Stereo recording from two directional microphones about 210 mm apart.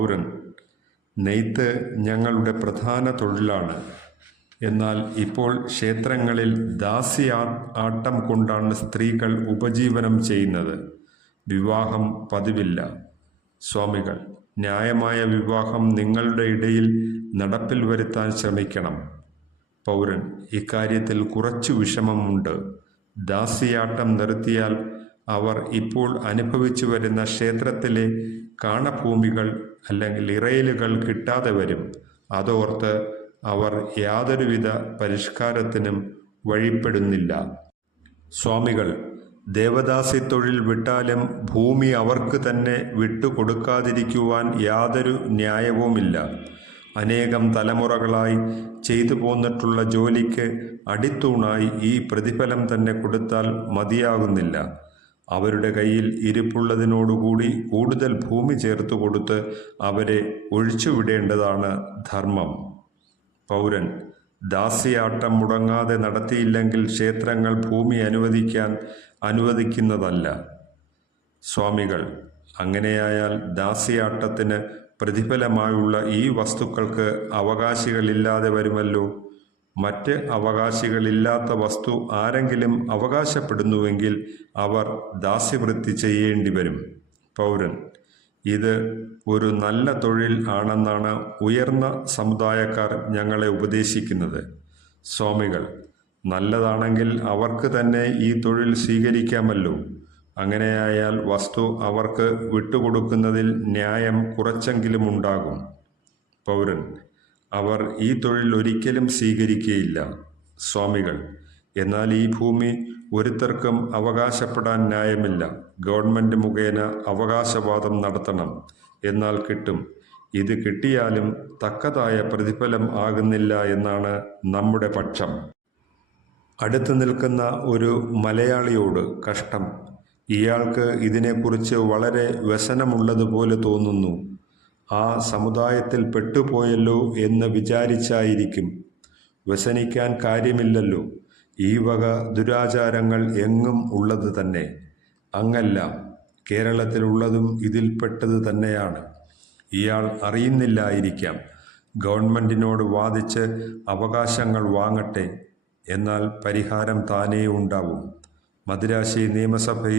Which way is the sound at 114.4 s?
50° right (ahead or behind).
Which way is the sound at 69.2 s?
50° right (ahead or behind).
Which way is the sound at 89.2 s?
50° right (ahead or behind).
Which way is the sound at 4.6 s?
40° right (ahead or behind).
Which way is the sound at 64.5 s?
50° right (ahead or behind).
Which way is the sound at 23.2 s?
45° right (ahead or behind).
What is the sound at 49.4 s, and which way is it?
A man's voice, 50° right (ahead or behind).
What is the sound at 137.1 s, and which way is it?
A man's voice, 45° right (ahead or behind).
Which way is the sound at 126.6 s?
45° right (ahead or behind).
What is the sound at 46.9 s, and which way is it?
A man's voice, 50° right (ahead or behind).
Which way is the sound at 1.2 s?
40° right (ahead or behind).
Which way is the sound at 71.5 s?
50° right (ahead or behind).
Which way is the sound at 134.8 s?
45° right (ahead or behind).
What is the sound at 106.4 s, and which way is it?
Speech, 45° right (ahead or behind).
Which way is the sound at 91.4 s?
50° right (ahead or behind).